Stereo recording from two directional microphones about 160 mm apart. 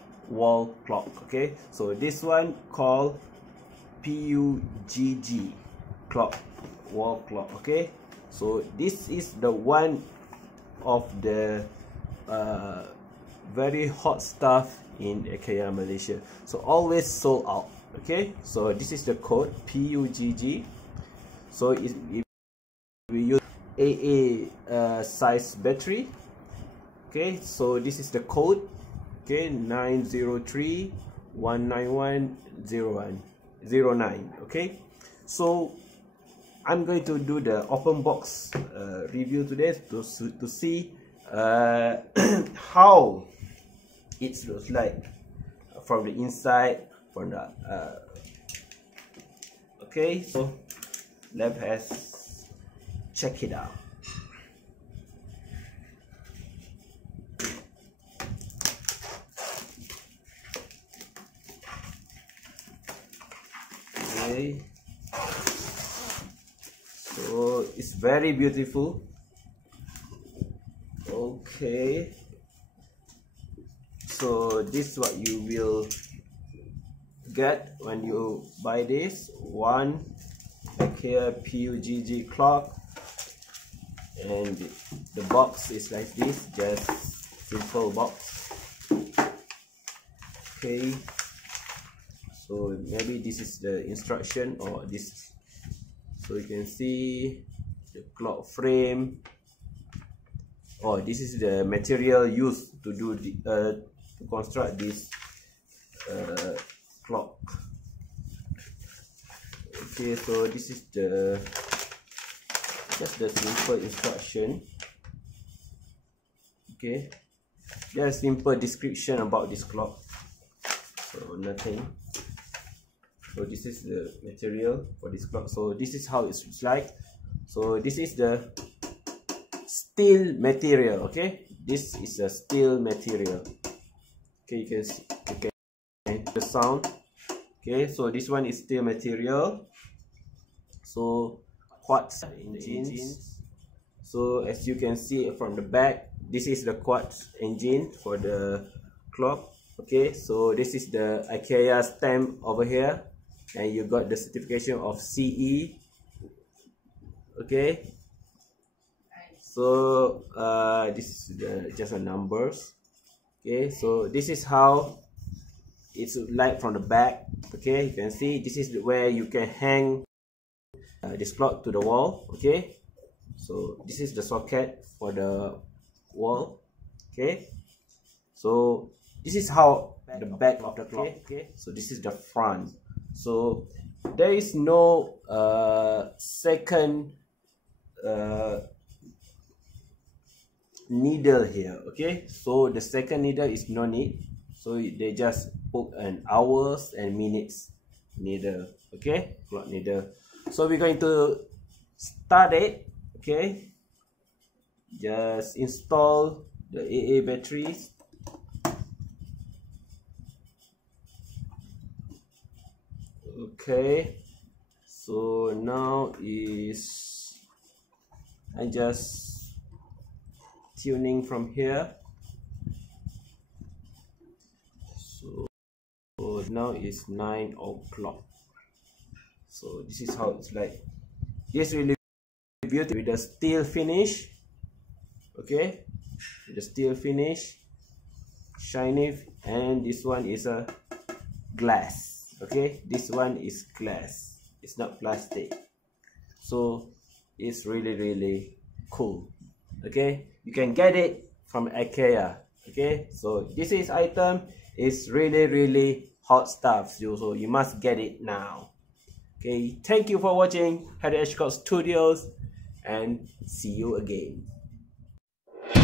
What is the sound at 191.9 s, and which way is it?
Speech, 10° left (ahead or behind).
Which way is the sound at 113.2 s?
25° left (ahead or behind).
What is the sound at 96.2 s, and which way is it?
Speech, 20° left (ahead or behind).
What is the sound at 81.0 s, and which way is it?
Speech, 25° left (ahead or behind).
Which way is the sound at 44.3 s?
15° left (ahead or behind).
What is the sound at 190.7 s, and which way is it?
Speech, 25° left (ahead or behind).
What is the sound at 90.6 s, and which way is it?
Speech, 15° left (ahead or behind).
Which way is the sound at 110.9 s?
25° left (ahead or behind).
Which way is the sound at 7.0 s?
20° left (ahead or behind).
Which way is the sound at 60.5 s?
5° left (ahead or behind).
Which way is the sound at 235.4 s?
25° left (ahead or behind).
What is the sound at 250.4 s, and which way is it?
Speech, centre (ahead or behind).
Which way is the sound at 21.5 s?
25° left (ahead or behind).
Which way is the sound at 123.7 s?
25° left (ahead or behind).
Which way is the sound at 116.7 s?
20° left (ahead or behind).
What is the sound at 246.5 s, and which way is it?
Speech, 25° left (ahead or behind).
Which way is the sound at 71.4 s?
25° left (ahead or behind).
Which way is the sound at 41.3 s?
10° left (ahead or behind).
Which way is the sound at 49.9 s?
10° left (ahead or behind).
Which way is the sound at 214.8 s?
30° left (ahead or behind).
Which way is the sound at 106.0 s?
15° left (ahead or behind).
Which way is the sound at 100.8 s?
20° left (ahead or behind).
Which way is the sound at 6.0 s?
20° left (ahead or behind).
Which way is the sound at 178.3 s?
20° left (ahead or behind).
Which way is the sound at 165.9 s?
20° left (ahead or behind).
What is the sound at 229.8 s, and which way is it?
Speech, 25° left (ahead or behind).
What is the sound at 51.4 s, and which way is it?
Speech, 5° left (ahead or behind).